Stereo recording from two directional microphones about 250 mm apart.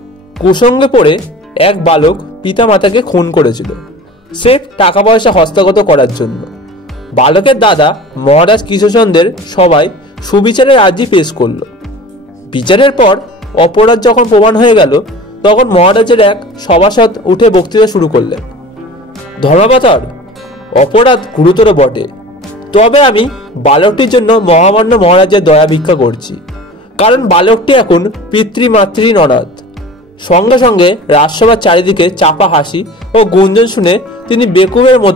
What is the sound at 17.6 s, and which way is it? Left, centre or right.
Speech, centre.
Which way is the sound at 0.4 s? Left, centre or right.
Centre.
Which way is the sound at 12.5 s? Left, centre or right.
Centre.